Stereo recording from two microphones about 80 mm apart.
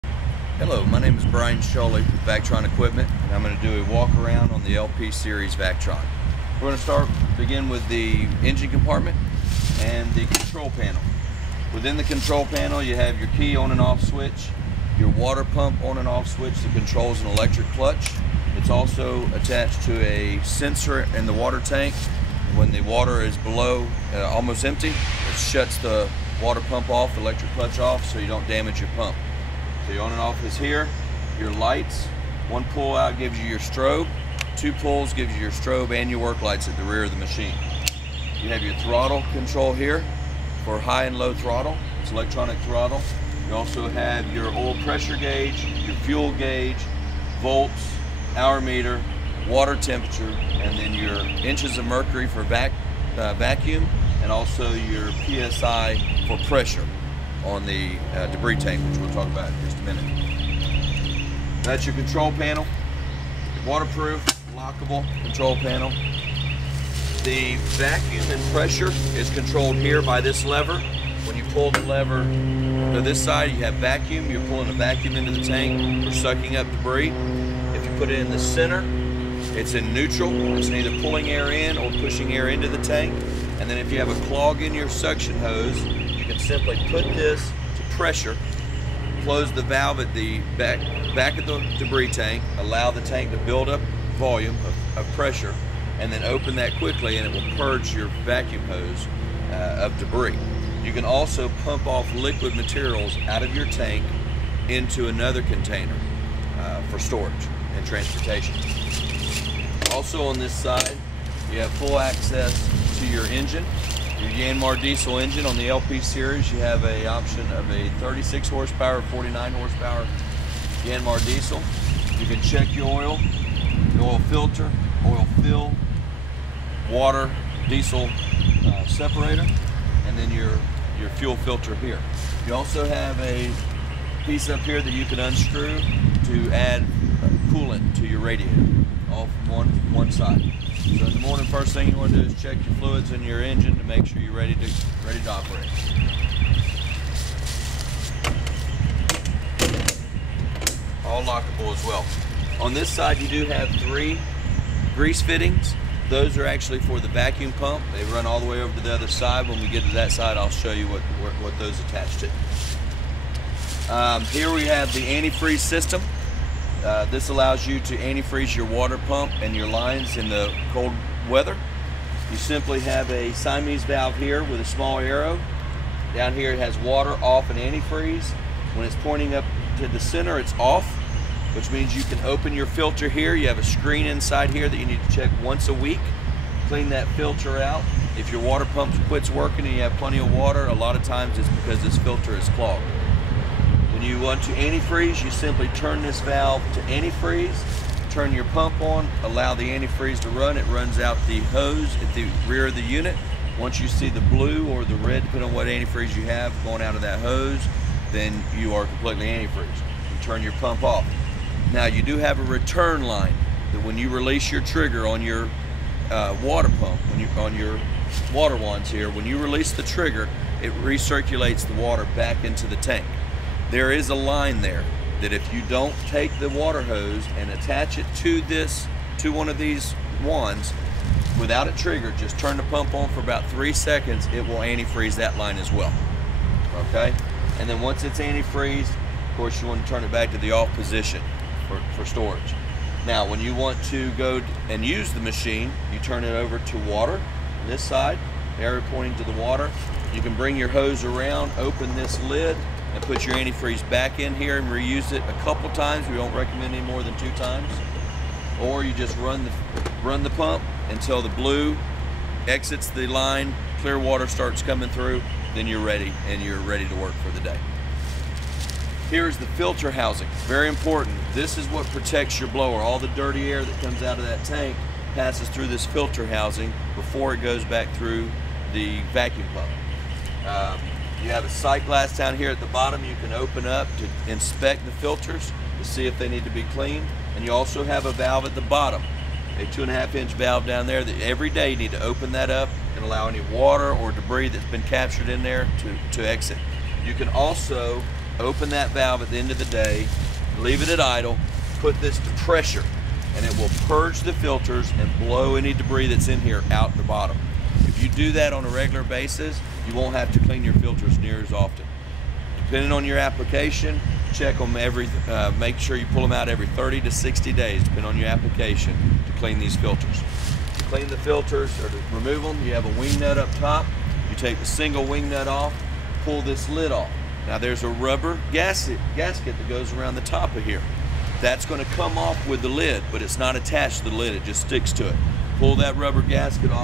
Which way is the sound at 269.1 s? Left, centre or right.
Centre.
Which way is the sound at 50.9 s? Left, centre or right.
Centre.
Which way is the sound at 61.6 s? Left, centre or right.
Centre.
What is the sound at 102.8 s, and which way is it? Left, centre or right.
Speech, right.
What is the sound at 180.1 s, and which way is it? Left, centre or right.
Speech, centre.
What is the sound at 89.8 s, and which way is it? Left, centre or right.
Speech, centre.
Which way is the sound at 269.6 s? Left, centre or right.
Centre.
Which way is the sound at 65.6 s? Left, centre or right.
Centre.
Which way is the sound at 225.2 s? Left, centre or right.
Centre.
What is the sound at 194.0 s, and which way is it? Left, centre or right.
Speech, centre.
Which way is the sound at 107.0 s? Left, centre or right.
Centre.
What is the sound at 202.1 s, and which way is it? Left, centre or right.
Speech, centre.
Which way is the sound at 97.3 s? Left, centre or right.
Right.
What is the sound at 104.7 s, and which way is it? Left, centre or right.
Speech, centre.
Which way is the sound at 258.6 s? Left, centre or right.
Centre.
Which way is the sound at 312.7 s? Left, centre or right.
Centre.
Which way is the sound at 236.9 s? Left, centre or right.
Centre.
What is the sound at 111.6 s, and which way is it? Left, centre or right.
Speech, centre.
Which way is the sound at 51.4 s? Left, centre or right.
Centre.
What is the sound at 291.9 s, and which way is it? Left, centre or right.
Speech, centre.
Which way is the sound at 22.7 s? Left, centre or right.
Centre.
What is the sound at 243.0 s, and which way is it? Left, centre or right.
Speech, centre.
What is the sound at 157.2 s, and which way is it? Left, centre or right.
Speech, centre.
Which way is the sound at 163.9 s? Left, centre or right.
Centre.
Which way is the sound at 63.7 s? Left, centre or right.
Centre.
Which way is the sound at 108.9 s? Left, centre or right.
Centre.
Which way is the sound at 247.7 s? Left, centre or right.
Centre.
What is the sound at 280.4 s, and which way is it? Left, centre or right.
Speech, centre.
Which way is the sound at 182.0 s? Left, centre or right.
Centre.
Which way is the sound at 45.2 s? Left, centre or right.
Centre.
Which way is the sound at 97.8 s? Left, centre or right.
Centre.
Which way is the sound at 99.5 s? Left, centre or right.
Centre.